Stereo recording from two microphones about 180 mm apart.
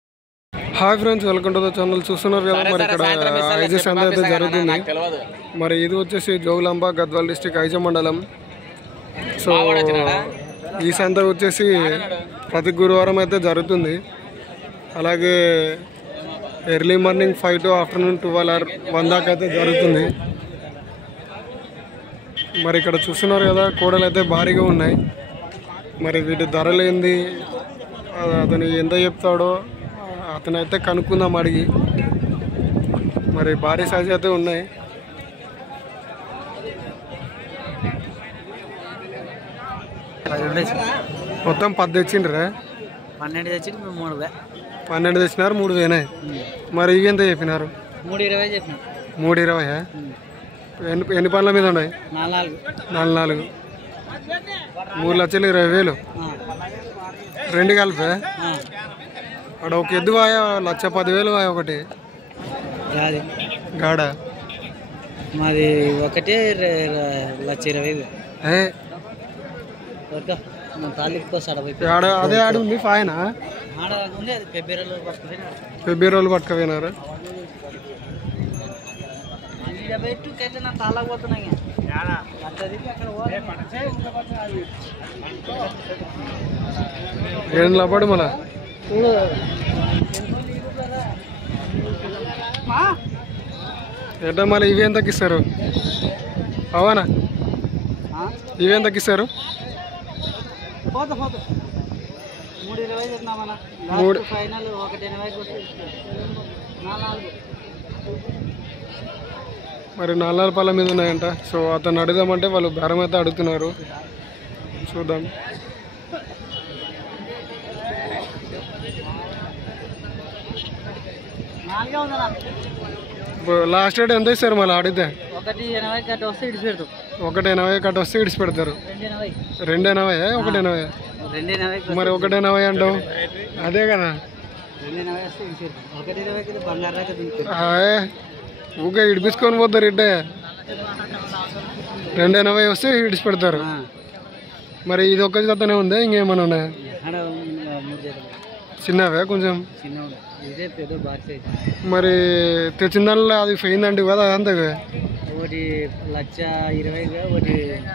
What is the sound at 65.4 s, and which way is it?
A man's voice, 50° right (ahead or behind).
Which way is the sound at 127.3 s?
5° right (ahead or behind).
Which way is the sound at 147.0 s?
55° right (ahead or behind).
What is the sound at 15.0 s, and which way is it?
A man's voice, centre (ahead or behind).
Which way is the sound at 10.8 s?
Centre (ahead or behind).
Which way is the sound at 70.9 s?
50° right (ahead or behind).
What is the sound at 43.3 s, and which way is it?
A man's voice, 30° right (ahead or behind).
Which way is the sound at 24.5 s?
Centre (ahead or behind).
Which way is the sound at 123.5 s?
5° right (ahead or behind).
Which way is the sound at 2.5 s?
70° right (ahead or behind).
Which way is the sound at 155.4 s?
55° right (ahead or behind).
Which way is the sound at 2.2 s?
5° left (ahead or behind).